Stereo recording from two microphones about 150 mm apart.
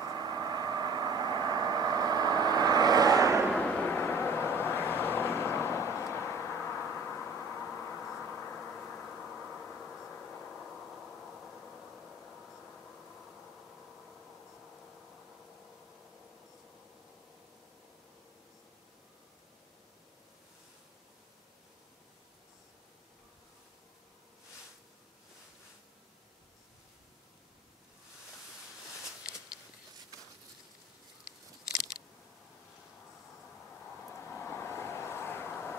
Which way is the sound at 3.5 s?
10° left (ahead or behind).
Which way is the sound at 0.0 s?
25° right (ahead or behind).